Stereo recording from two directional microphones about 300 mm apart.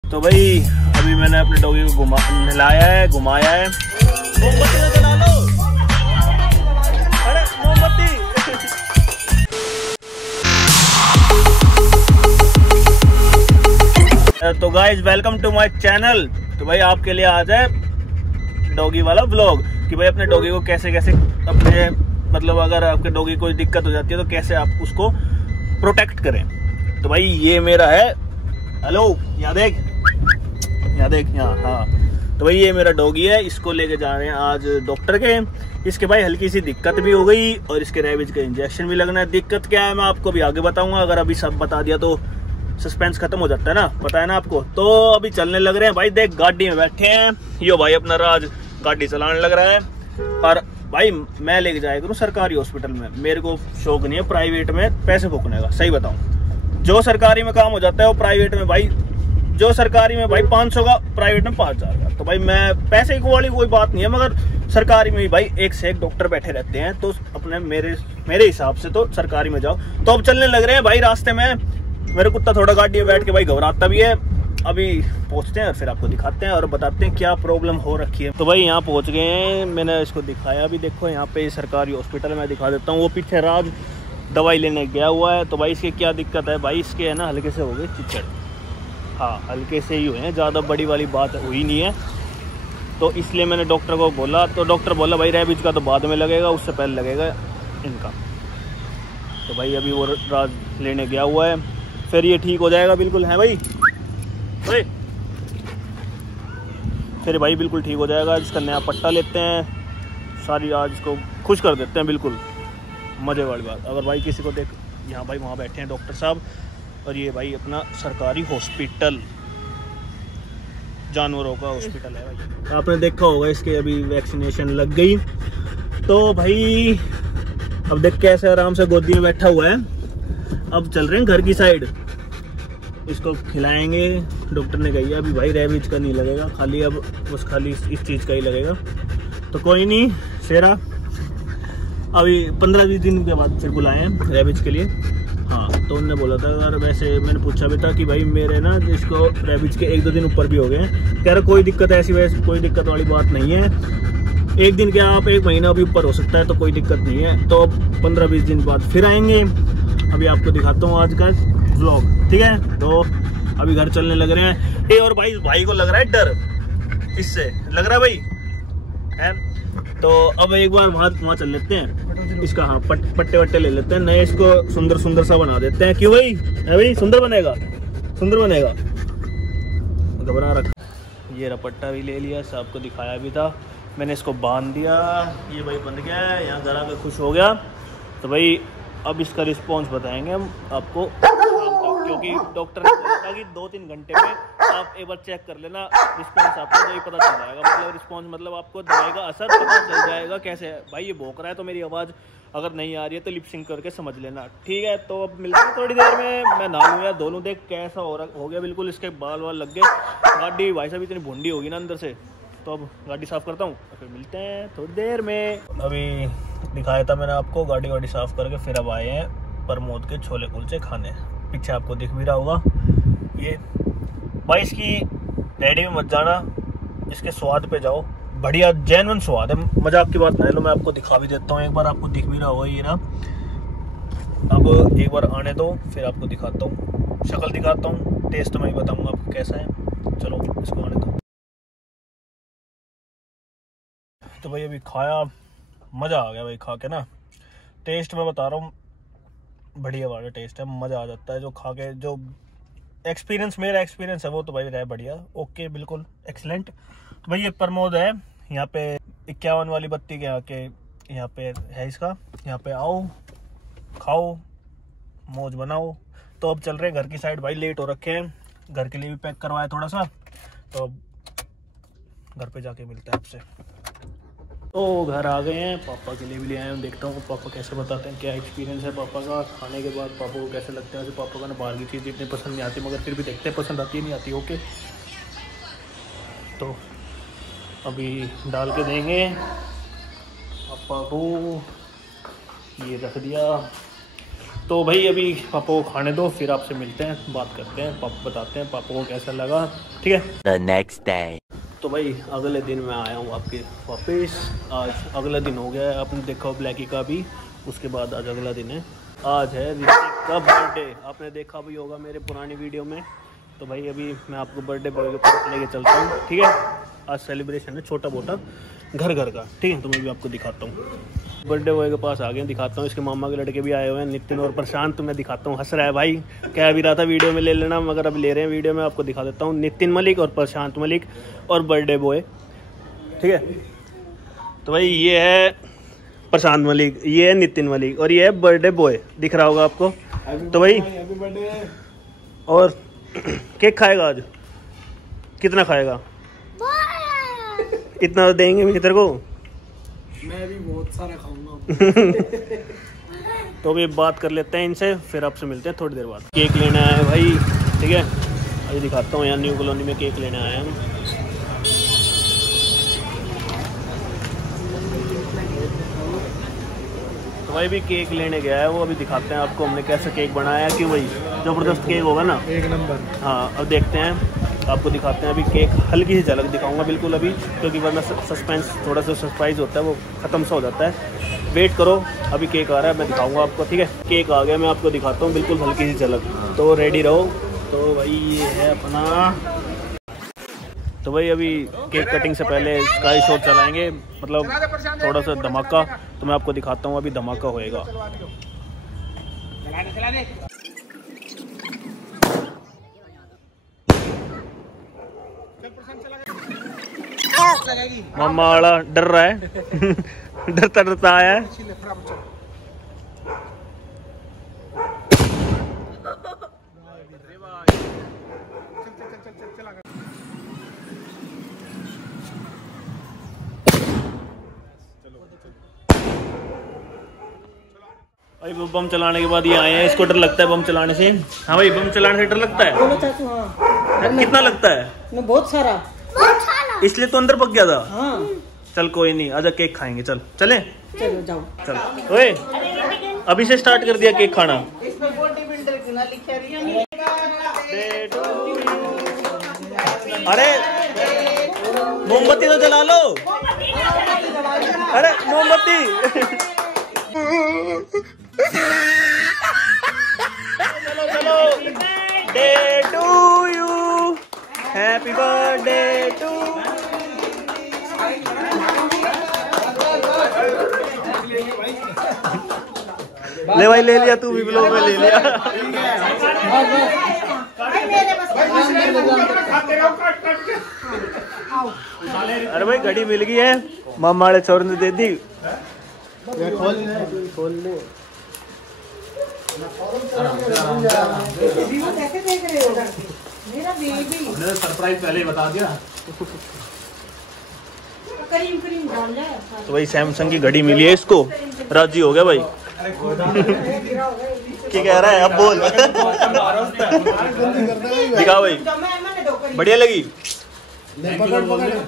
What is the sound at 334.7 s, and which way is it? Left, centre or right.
Speech, centre.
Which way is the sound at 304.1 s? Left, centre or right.
Centre.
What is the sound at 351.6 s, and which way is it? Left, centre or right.
Speech, centre.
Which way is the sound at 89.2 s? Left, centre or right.
Centre.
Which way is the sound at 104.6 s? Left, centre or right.
Centre.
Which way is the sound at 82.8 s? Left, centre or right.
Right.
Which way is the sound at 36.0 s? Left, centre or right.
Centre.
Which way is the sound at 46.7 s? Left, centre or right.
Centre.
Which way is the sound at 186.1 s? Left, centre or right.
Centre.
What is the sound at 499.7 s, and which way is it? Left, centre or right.
Speech, centre.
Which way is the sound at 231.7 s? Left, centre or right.
Centre.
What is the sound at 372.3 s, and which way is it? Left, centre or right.
Speech, centre.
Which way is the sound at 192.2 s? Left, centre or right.
Centre.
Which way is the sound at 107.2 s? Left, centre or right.
Centre.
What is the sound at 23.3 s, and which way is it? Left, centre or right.
Speech, centre.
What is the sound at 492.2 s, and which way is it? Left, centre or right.
Speech, centre.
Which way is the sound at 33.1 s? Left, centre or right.
Centre.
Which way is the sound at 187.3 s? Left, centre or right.
Centre.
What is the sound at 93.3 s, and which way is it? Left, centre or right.
Speech, centre.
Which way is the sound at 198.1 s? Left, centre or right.
Centre.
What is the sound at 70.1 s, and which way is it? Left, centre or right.
Speech, centre.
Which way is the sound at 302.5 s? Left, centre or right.
Centre.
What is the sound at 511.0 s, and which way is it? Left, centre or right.
A man's voice, left.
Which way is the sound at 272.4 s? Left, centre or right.
Centre.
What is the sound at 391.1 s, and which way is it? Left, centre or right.
Speech, centre.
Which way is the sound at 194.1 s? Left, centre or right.
Centre.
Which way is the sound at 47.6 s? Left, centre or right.
Centre.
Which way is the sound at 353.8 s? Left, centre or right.
Centre.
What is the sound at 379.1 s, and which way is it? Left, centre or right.
Speech, centre.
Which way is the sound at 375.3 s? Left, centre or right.
Centre.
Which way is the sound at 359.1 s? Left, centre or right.
Centre.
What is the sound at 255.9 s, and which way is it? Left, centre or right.
Speech, centre.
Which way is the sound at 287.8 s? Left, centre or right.
Centre.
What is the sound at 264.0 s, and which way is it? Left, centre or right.
Speech, centre.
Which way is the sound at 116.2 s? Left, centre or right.
Centre.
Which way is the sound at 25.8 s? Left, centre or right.
Centre.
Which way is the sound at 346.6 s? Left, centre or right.
Centre.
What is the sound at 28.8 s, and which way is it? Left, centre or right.
Speech, centre.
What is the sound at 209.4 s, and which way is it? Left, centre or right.
Speech, centre.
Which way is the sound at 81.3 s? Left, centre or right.
Centre.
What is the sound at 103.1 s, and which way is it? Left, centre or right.
Speech, centre.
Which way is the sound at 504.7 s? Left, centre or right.
Centre.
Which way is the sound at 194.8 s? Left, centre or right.
Centre.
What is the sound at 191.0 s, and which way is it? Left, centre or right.
Speech, centre.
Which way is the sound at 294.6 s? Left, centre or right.
Centre.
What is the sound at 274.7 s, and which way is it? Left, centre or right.
Speech, centre.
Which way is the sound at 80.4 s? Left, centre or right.
Centre.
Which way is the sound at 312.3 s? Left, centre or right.
Centre.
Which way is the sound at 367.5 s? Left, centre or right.
Centre.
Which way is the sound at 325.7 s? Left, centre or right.
Centre.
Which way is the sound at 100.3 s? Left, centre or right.
Centre.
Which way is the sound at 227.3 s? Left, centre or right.
Centre.